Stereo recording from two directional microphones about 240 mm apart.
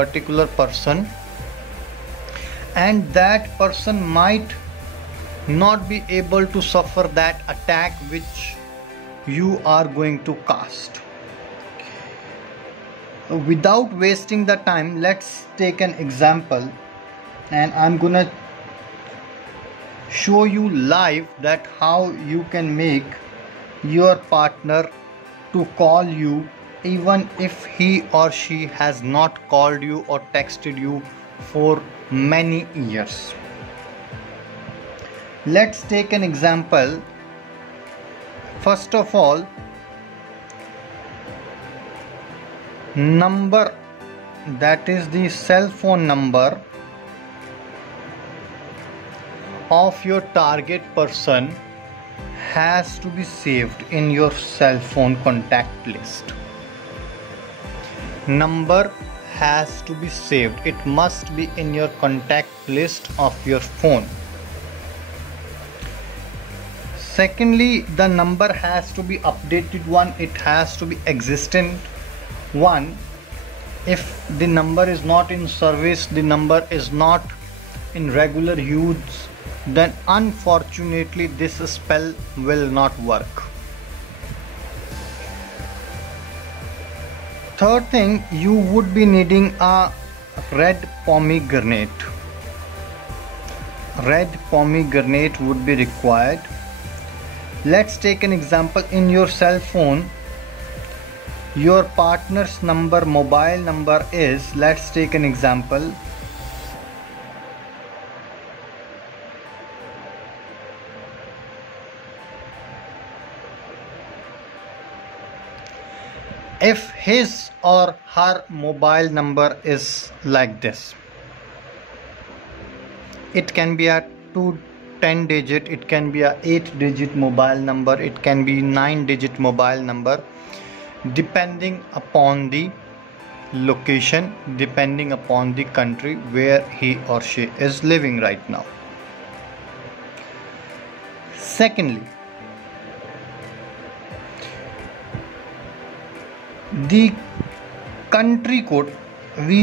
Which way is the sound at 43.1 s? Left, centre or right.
Right.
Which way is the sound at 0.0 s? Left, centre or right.
Right.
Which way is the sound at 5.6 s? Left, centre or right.
Right.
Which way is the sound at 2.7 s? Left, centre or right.
Right.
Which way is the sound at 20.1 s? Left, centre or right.
Right.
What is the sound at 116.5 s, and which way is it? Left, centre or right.
Speech, right.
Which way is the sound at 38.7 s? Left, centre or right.
Right.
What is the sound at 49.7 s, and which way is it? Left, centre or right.
Speech, right.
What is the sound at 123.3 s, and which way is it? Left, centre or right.
Speech, right.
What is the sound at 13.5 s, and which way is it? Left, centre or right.
Speech, right.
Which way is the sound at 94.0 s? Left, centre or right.
Right.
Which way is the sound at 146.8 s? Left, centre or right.
Right.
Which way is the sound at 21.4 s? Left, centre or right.
Right.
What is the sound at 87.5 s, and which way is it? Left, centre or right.
Speech, right.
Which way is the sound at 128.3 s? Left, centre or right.
Right.